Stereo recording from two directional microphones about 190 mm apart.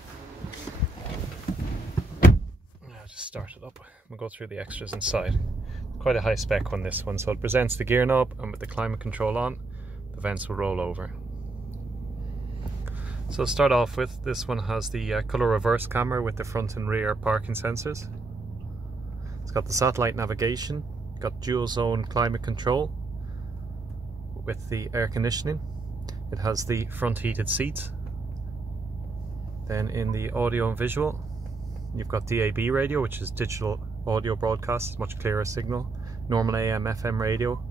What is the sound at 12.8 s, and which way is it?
Speech, 5° right (ahead or behind).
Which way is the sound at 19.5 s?
15° right (ahead or behind).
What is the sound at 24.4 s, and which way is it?
Speech, 15° right (ahead or behind).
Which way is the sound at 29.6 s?
15° right (ahead or behind).